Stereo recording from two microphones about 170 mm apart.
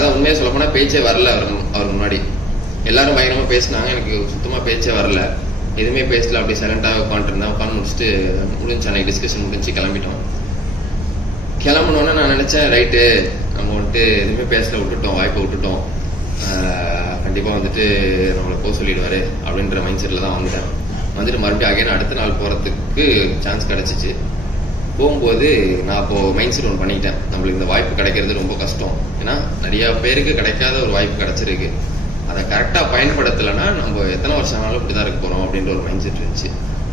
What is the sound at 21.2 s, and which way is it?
A man's voice, 55° left (ahead or behind).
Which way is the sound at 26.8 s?
50° left (ahead or behind).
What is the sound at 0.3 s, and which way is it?
A man's voice, 55° left (ahead or behind).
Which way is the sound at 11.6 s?
55° left (ahead or behind).